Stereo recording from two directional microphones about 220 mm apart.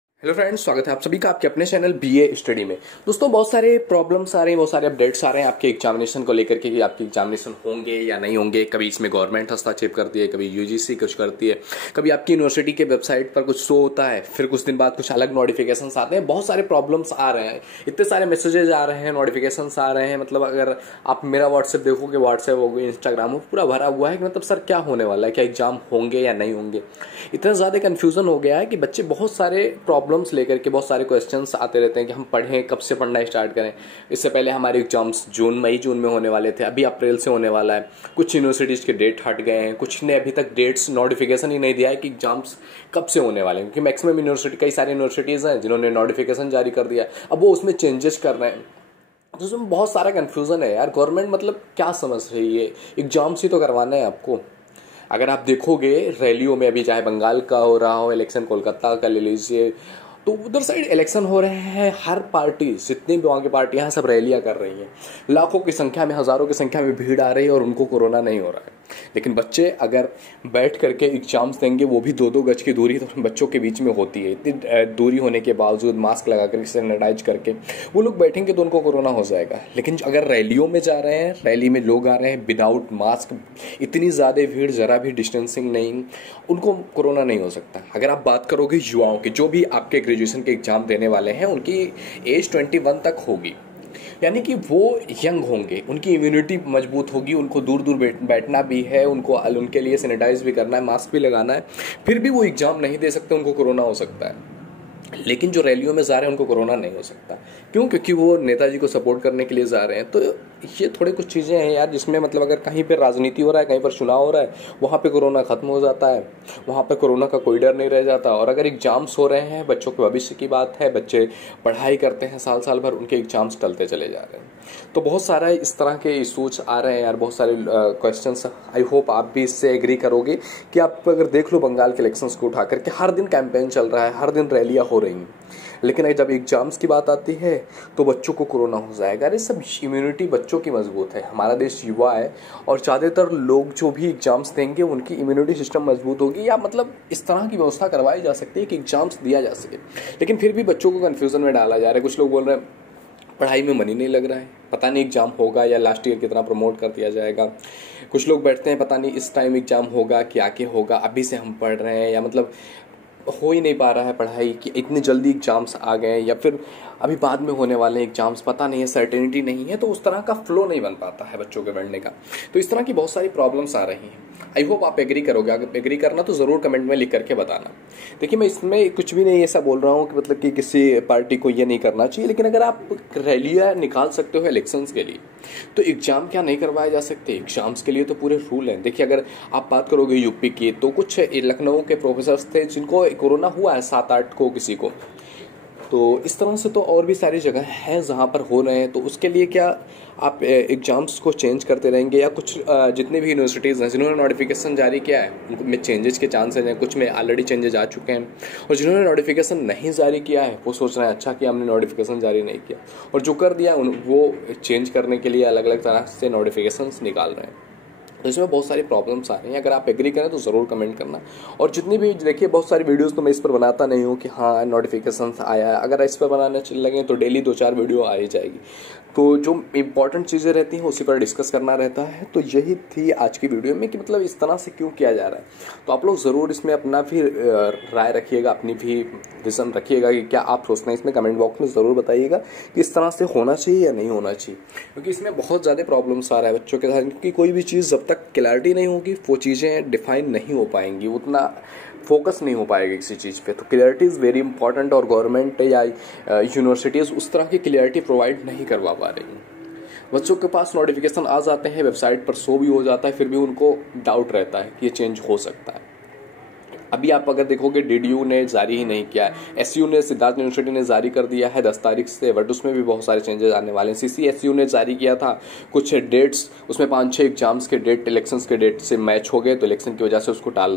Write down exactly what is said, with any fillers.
Hello friends, स्वागत है आप सभी का आपके अपने चैनल बीए स्टडी में। दोस्तों, बहुत सारे प्रॉब्लम्स आ रहे हैं, बहुत सारे अपडेट्स आ रहे हैं आपके एग्जामिनेशन को लेकर के कि आपके एग्जामिनेशन होंगे या नहीं होंगे। कभी इसमें गवर्नमेंट हस्तक्षेप करती है, कभी यूजीसी कुछ करती है, कभी आपकी यूनिवर्सिटी के वेबसाइट पर कुछ शो होता है, फिर कुछ दिन बाद कुछ अलग नोटिफिकेशंस आते हैं। बहुत सारे प्रॉब्लम्स आ रहे हैं, इतने सारे मैसेजेस आ रहे हैं, नोटिफिकेशंस आ रहे हैं। मतलब अगर आप मेरा व्हाट्सएप देखोगे, व्हाट्सएप हो गया, इंस्टाग्राम हो, पूरा भरा हुआ है कि मतलब सर क्या होने वाला है, क्या एग्जाम होंगे या नहीं होंगे। इतना ज़्यादा कन्फ्यूजन हो गया है कि बच्चे बहुत सारे प्रॉब्लम्स लेकर के, बहुत सारे क्वेश्चंस आते रहते हैं कि हम पढ़ें, कब से पढ़ना स्टार्ट करें। इससे पहले हमारे एग्जाम्स जून मई जून में होने वाले थे, अभी अप्रैल से होने वाला है। कुछ यूनिवर्सिटीज़ के डेट हट गए हैं, कुछ ने अभी तक डेट्स नोटिफिकेशन ही नहीं दिया है कि एग्जाम्स कब से होने वाले हैं, क्योंकि मैक्सिमम यूनिवर्सिटी, कई सारी यूनिवर्सिटीज़ हैं जिन्होंने नोटिफिकेशन जारी कर दिया, अब वो उसमें चेंजेस कर रहे हैं। तो उसमें बहुत सारा कन्फ्यूज़न है यार। गवर्नमेंट मतलब क्या समझ रही है, एग्जाम्स ही तो करवाना है आपको। अगर आप देखोगे रैलियों में, अभी चाहे बंगाल का हो रहा हो इलेक्शन, कोलकाता का ले लीजिए, तो उधर साइड इलेक्शन हो रहे हैं। हर पार्टी, जितनी भी वहाँ की पार्टियाँ सब रैलियाँ कर रही हैं, लाखों की संख्या में, हज़ारों की संख्या में भीड़ आ रही है और उनको कोरोना नहीं हो रहा है। लेकिन बच्चे अगर बैठ करके एग्जाम्स देंगे, वो भी दो दो गज की दूरी तो बच्चों के बीच में होती है। इतनी दूरी होने के बावजूद मास्क लगा कर, सैनिटाइज करके वो लोग बैठेंगे तो उनको कोरोना हो जाएगा। लेकिन अगर रैलियों में जा रहे हैं, रैली में लोग आ रहे हैं विदाउट मास्क, इतनी ज़्यादा भीड़, ज़रा भी डिस्टेंसिंग नहीं, उनको कोरोना नहीं हो सकता। अगर आप बात करोगे युवाओं की, जो भी आपके ग्रेजुएशन के एग्जाम देने वाले हैं, उनकी एज ट्वेंटी वन तक होगी, यानी कि वो यंग होंगे, उनकी इम्यूनिटी मजबूत होगी, उनको दूर दूर बैठना भी है, उनको उनके लिए सैनिटाइज भी करना है, मास्क भी लगाना है, फिर भी वो एग्जाम नहीं दे सकते, उनको कोरोना हो सकता है। लेकिन जो रैलियों में जा रहे हैं उनको कोरोना नहीं हो सकता। क्यों? क्योंकि वो नेताजी को सपोर्ट करने के लिए जा रहे हैं। तो ये थोड़े कुछ चीज़ें हैं यार, जिसमें मतलब अगर कहीं पर राजनीति हो रहा है, कहीं पर चुनाव हो रहा है, वहाँ पे कोरोना खत्म हो जाता है, वहाँ पे कोरोना का कोई डर नहीं रह जाता। और अगर एग्जाम्स हो रहे हैं, बच्चों के भविष्य की बात है, बच्चे पढ़ाई करते हैं साल साल भर, उनके एग्जाम्स टलते चले जा रहे हैं। तो बहुत सारा इस तरह के इशूज आ रहे हैं यार, बहुत सारे क्वेश्चंस। आई होप आप भी इससे एग्री करोगे कि आप अगर देख लो बंगाल के इलेक्शंस को उठा करके, हर दिन कैंपेन चल रहा है, हर दिन रैलियाँ हो रही हैं, लेकिन जब एग्जाम्स की बात आती है तो बच्चों को कोरोना हो जाएगा। अरे सब इम्यूनिटी बच्चों की मजबूत है, हमारा देश युवा है और ज़्यादातर लोग जो भी एग्जाम्स देंगे उनकी इम्यूनिटी सिस्टम मजबूत होगी, या मतलब इस तरह की व्यवस्था करवाई जा सकती है कि एग्जाम्स दिया जा सके। लेकिन फिर भी बच्चों को कन्फ्यूजन में डाला जा रहा है। कुछ लोग बोल रहे हैं पढ़ाई में मन ही नहीं लग रहा है, पता नहीं एग्जाम होगा या लास्ट ईयर की तरह प्रमोट कर दिया जाएगा। कुछ लोग बैठते हैं, पता नहीं इस टाइम एग्जाम होगा कि आके होगा, अभी से हम पढ़ रहे हैं, या मतलब हो ही नहीं पा रहा है पढ़ाई कि इतनी जल्दी एग्जाम्स आ गए, या फिर अभी बाद में होने वाले एग्जाम्स, पता नहीं है, सर्टेनिटी नहीं है, तो उस तरह का फ्लो नहीं बन पाता है बच्चों के पढ़ने का। तो इस तरह की बहुत सारी प्रॉब्लम्स आ रही हैं। आई होप आप एग्री करोगे। अगर एग्री करना तो ज़रूर कमेंट में लिख करके बताना। देखिए, मैं इसमें कुछ भी नहीं ऐसा बोल रहा हूँ कि मतलब कि किसी पार्टी को ये नहीं करना चाहिए, लेकिन अगर आप रैलियाँ निकाल सकते हो इलेक्शंस के लिए, तो एग्जाम क्या नहीं करवाए जा सकते? एग्जाम्स के लिए तो पूरे रूल हैं। देखिए, अगर आप बात करोगे यूपी की, तो कुछ लखनऊ के प्रोफेसर्स थे जिनको कोरोना हुआ है, सात आठ को किसी को। तो इस तरह से तो और भी सारी जगह हैं जहाँ पर हो रहे हैं। तो उसके लिए क्या आप एग्जाम्स को चेंज करते रहेंगे, या कुछ जितने भी यूनिवर्सिटीज़ हैं जिन्होंने नोटिफिकेशन जारी किया है उनको में चेंजेस के चांसेस हैं, कुछ में ऑलरेडी चेंजेस आ चुके हैं, और जिन्होंने नोटिफिकेशन नहीं जारी किया है वो सोच रहे हैं अच्छा कि हमने नोटिफिकेशन जारी नहीं किया, और जो कर दिया वो चेंज करने के लिए अलग अलग तरह से नोटिफिकेशन निकाल रहे हैं। तो इसमें बहुत सारी प्रॉब्लम्स आ रही हैं। अगर आप एग्री करें तो ज़रूर कमेंट करना। और जितनी भी, देखिए, बहुत सारी वीडियोस तो मैं इस पर बनाता नहीं हूँ कि हाँ नोटिफिकेशन आया है। अगर इस पर बनाने चल लगे तो डेली दो चार वीडियो आ ही जाएगी। तो जो इंपॉर्टेंट चीज़ें रहती हैं उसी पर डिस्कस करना रहता है। तो यही थी आज की वीडियो में कि मतलब इस तरह से क्यों किया जा रहा है। तो आप लोग ज़रूर इसमें अपना भी राय रखिएगा, अपनी भी विजन रखिएगा कि क्या आप सोचते हैं, इसमें कमेंट बॉक्स में ज़रूर बताइएगा कि इस तरह से होना चाहिए या नहीं होना चाहिए। क्योंकि इसमें बहुत ज़्यादा प्रॉब्लम्स आ रहा है बच्चों के साथ, क्योंकि कोई भी चीज़ जब तक क्लैरिटी नहीं होगी वो चीज़ें डिफाइन नहीं हो पाएंगी, उतना फोकस नहीं हो पाएगा किसी चीज़ पे। तो क्लियरिटी इज़ वेरी इंपॉर्टेंट, और गवर्नमेंट या यूनिवर्सिटीज़ उस तरह की क्लियरिटी प्रोवाइड नहीं करवा पा रही। बच्चों के पास नोटिफिकेशन आ जाते हैं, वेबसाइट पर शो भी हो जाता है, फिर भी उनको डाउट रहता है कि ये चेंज हो सकता है। अभी आप अगर देखोगे डी डी यू ने जारी ही नहीं किया है, एस यू ने, सिद्धार्थ यूनिवर्सिटी ने जारी कर दिया है दस तारीख से, बट उसमें भी बहुत सारे चेंजेस आने वाले हैं। सी सी एस यू ने जारी किया था कुछ डेट्स, उसमें पाँच छः एग्जाम्स के डेट इलेक्शंस के डेट से मैच हो गए, तो इलेक्शन की वजह से उसको टाल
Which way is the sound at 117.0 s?
30° left (ahead or behind).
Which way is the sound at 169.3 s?
40° left (ahead or behind).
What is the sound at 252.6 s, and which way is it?
Speech, 10° left (ahead or behind).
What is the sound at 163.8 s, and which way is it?
Speech, 35° left (ahead or behind).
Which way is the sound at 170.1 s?
20° left (ahead or behind).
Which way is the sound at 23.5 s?
30° left (ahead or behind).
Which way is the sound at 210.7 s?
25° left (ahead or behind).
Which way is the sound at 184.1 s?
40° left (ahead or behind).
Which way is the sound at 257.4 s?
40° left (ahead or behind).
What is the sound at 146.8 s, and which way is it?
A woman's voice, 35° left (ahead or behind).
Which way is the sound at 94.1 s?
45° left (ahead or behind).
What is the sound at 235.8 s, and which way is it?
Speech, 25° left (ahead or behind).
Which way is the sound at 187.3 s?
40° left (ahead or behind).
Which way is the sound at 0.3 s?
45° left (ahead or behind).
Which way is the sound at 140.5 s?
15° left (ahead or behind).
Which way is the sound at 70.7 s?
25° left (ahead or behind).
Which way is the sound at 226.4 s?
30° left (ahead or behind).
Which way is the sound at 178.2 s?
30° left (ahead or behind).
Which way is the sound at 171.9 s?
45° left (ahead or behind).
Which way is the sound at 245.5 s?
45° left (ahead or behind).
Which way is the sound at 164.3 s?
20° left (ahead or behind).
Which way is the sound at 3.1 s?
20° left (ahead or behind).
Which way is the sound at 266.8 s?
30° left (ahead or behind).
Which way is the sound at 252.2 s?
10° right (ahead or behind).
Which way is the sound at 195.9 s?
45° left (ahead or behind).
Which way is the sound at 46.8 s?
25° left (ahead or behind).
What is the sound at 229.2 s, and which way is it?
Speech, 20° left (ahead or behind).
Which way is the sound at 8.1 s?
45° left (ahead or behind).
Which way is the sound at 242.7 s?
10° left (ahead or behind).